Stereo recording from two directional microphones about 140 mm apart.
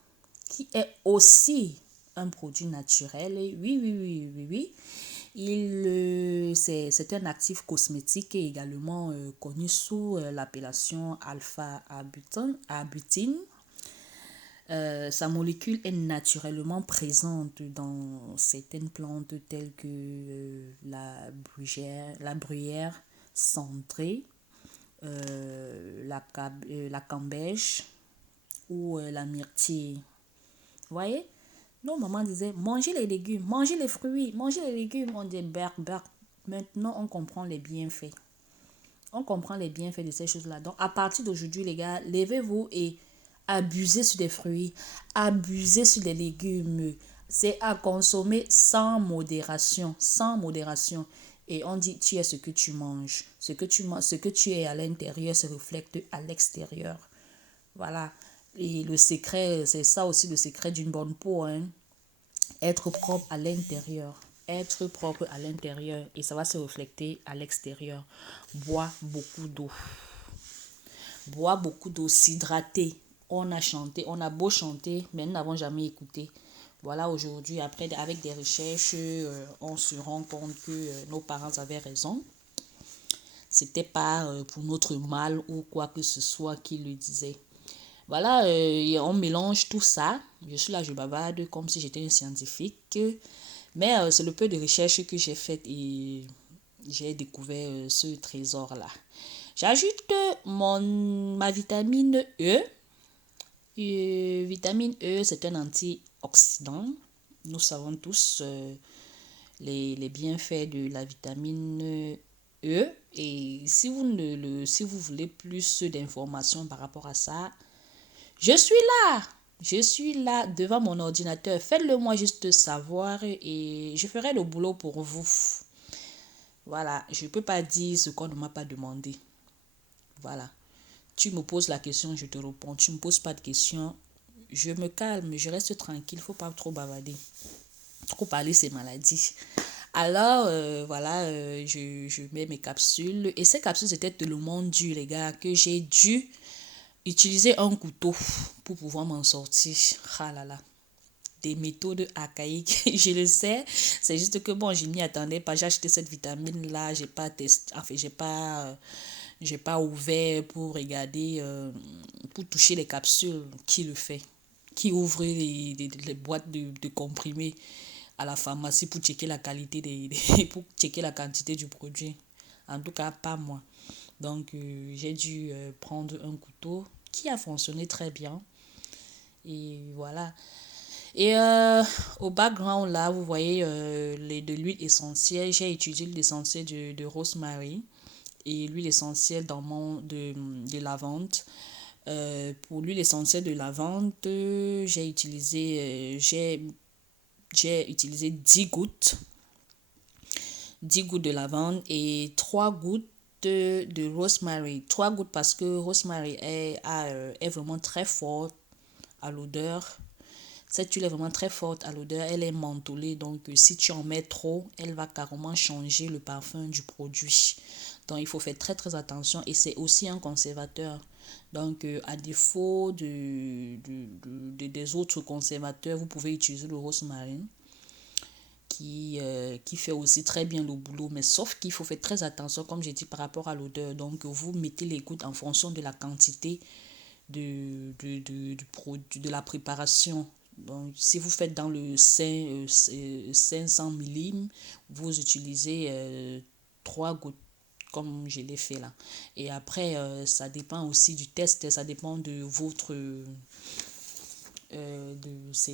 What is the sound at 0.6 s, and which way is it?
Speech, 25° right (ahead or behind).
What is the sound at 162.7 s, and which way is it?
Speech, 30° right (ahead or behind).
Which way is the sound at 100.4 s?
15° right (ahead or behind).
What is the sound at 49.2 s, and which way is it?
Speech, 25° right (ahead or behind).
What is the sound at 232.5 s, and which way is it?
Speech, 15° right (ahead or behind).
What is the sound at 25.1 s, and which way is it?
Speech, 40° right (ahead or behind).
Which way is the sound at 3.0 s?
30° right (ahead or behind).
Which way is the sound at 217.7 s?
25° right (ahead or behind).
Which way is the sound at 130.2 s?
25° right (ahead or behind).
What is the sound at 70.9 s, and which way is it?
Speech, 20° right (ahead or behind).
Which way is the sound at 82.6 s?
20° right (ahead or behind).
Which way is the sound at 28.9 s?
25° right (ahead or behind).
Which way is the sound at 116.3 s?
20° right (ahead or behind).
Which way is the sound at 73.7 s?
25° right (ahead or behind).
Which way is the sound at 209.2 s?
30° right (ahead or behind).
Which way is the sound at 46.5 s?
20° right (ahead or behind).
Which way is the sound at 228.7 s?
20° right (ahead or behind).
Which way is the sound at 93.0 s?
25° right (ahead or behind).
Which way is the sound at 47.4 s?
20° right (ahead or behind).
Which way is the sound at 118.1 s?
25° right (ahead or behind).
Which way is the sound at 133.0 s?
35° right (ahead or behind).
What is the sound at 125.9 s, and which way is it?
Sniff, 20° right (ahead or behind).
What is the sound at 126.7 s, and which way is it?
Speech, 25° right (ahead or behind).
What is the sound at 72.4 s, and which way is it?
Speech, 35° right (ahead or behind).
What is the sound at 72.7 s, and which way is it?
Speech, 70° right (ahead or behind).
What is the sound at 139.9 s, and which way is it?
Speech, 25° right (ahead or behind).